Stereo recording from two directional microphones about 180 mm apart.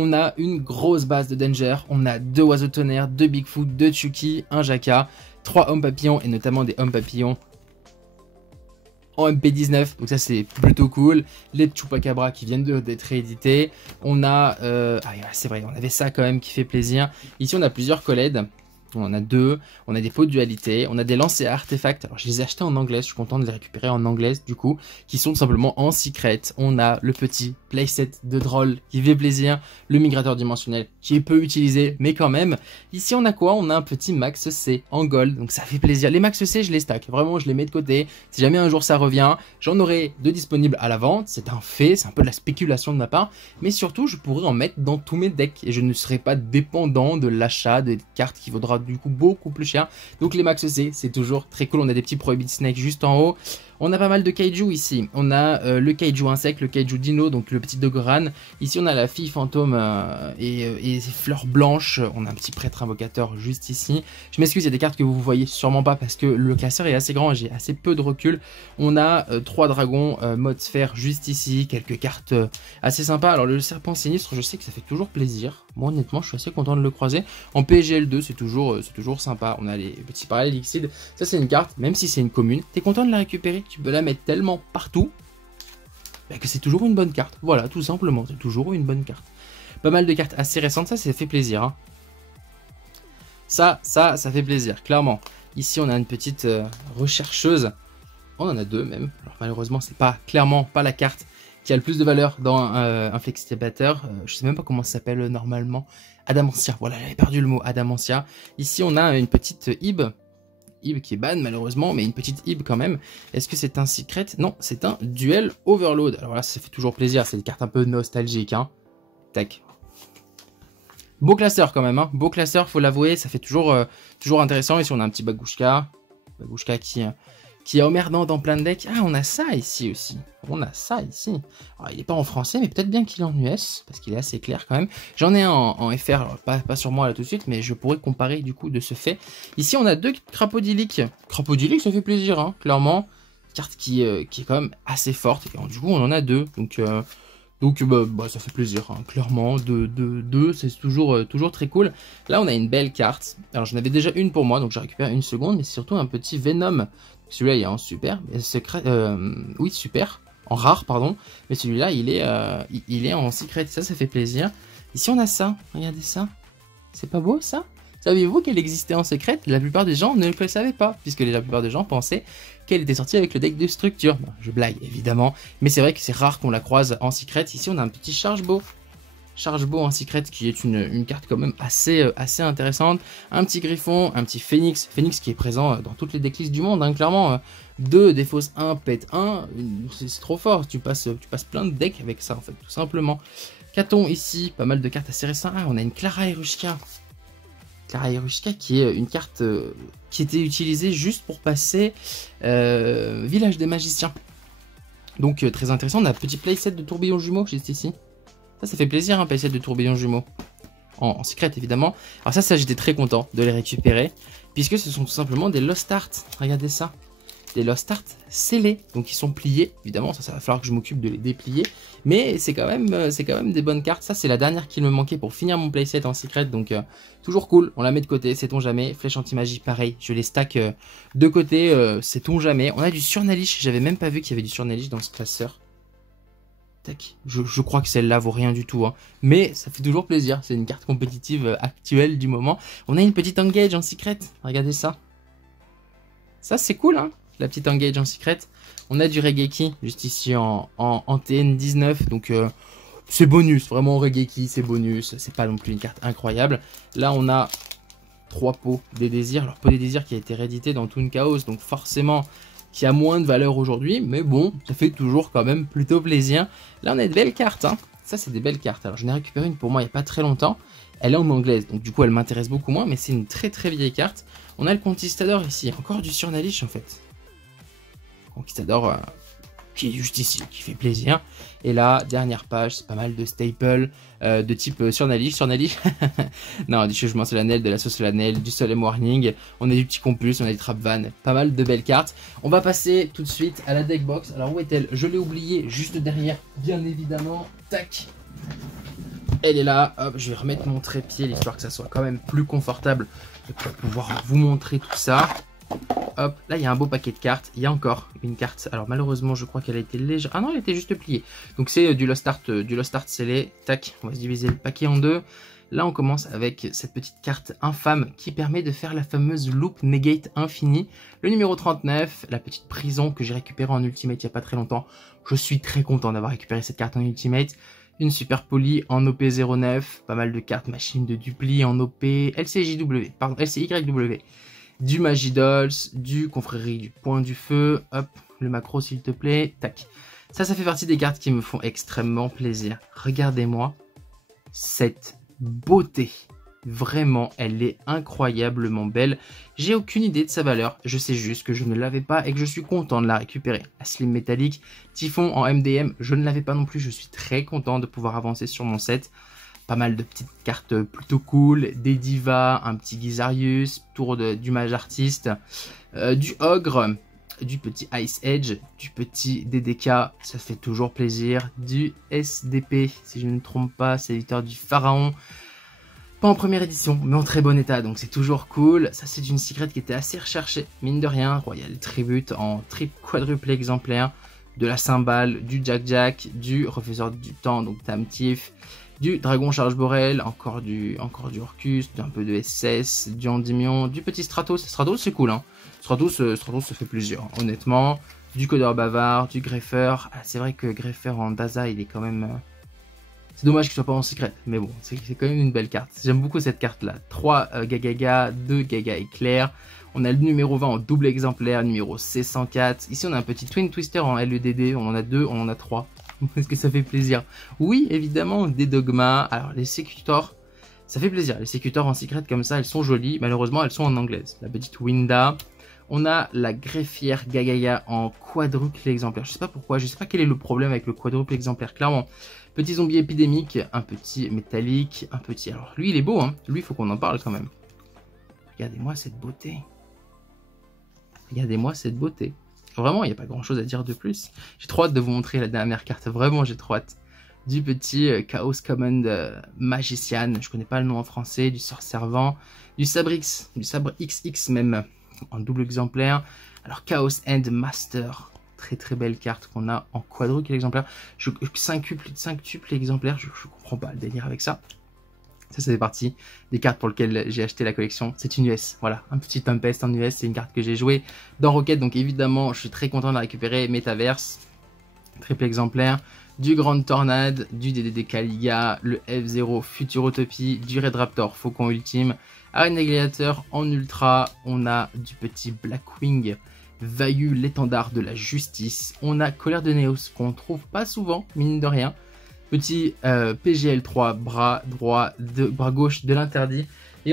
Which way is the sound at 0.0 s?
40° right (ahead or behind).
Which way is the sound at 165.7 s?
30° right (ahead or behind).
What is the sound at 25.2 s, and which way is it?
Speech, 40° right (ahead or behind).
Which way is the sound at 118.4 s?
25° right (ahead or behind).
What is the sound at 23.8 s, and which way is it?
Speech, 25° right (ahead or behind).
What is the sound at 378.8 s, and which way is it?
Speech, 5° left (ahead or behind).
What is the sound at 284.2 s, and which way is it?
Speech, 40° right (ahead or behind).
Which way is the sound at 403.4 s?
5° left (ahead or behind).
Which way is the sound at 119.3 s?
35° right (ahead or behind).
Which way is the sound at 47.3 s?
45° right (ahead or behind).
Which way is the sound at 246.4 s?
40° right (ahead or behind).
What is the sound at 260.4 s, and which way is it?
Speech, 35° right (ahead or behind).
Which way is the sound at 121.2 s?
45° right (ahead or behind).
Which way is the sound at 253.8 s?
25° right (ahead or behind).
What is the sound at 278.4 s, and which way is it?
Speech, 40° right (ahead or behind).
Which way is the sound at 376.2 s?
5° left (ahead or behind).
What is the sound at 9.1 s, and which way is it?
Speech, 35° right (ahead or behind).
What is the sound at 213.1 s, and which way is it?
Speech, 40° right (ahead or behind).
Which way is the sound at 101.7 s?
30° right (ahead or behind).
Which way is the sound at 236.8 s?
25° right (ahead or behind).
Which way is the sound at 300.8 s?
10° right (ahead or behind).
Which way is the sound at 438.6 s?
10° left (ahead or behind).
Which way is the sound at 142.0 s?
30° right (ahead or behind).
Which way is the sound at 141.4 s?
30° right (ahead or behind).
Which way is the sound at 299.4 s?
25° right (ahead or behind).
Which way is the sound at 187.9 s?
40° right (ahead or behind).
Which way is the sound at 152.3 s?
30° right (ahead or behind).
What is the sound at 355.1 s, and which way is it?
Speech, 5° left (ahead or behind).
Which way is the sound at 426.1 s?
5° left (ahead or behind).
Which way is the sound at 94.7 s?
45° right (ahead or behind).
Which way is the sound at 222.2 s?
35° right (ahead or behind).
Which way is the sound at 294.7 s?
35° right (ahead or behind).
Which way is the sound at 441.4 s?
5° left (ahead or behind).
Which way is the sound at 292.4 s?
50° right (ahead or behind).